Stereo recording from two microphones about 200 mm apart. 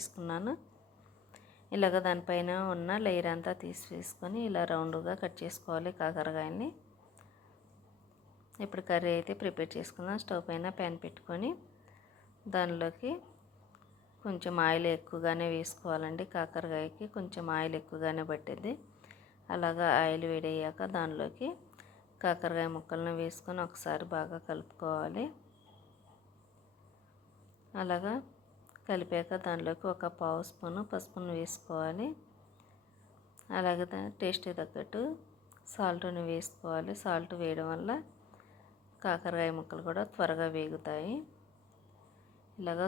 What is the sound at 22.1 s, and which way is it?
A woman's voice, 10° left (ahead or behind).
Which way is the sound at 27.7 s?
10° left (ahead or behind).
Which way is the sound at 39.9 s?
10° left (ahead or behind).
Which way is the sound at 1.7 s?
10° left (ahead or behind).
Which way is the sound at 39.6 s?
30° left (ahead or behind).